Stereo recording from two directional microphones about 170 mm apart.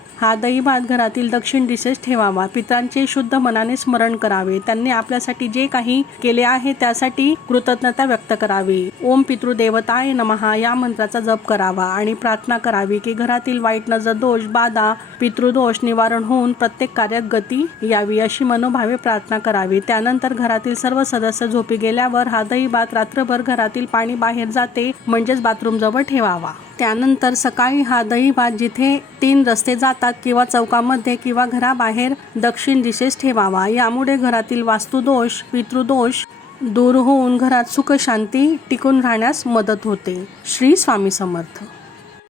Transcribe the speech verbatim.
हा दहीभात घरातील दक्षिण दिशेस ठेवावा. पितरांचे शुद्ध मनाने स्मरण करावे. त्यांनी आपल्यासाठी जे काही केले आहे त्यासाठी कृतज्ञता व्यक्त करावी. ओम पितृदेवताय नमः या मंत्राचा जप करावा आणि प्रार्थना करावी की घरातील वाईट नजर दोष, बाधा, पितृदोष निवारण होऊन प्रत्येक कार्यात गती यावी अशी मनोभावे प्रार्थना करावी. त्यानंतर घरातील सर्व सदस्य झोपी गेल्यावर हा दहीभात रात्रभर घरातील पाणी बाहेर जाते म्हणजेच बाथरूम जवळ ठेवावा. त्यानंतर सकाळी हा दहीभात जिथे तीन रस्ते जातात किंवा चौकामध्ये किंवा घराबाहेर दक्षिण दिशेस ठेवावा. यामुळे घरातील वास्तुदोष, पितृदोष दूर होऊन घरात सुख शांती टिकून राहण्यास मदत होते. श्री स्वामी समर्थ.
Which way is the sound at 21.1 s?
15° left (ahead or behind).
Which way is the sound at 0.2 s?
15° left (ahead or behind).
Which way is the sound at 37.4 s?
20° left (ahead or behind).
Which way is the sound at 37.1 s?
5° left (ahead or behind).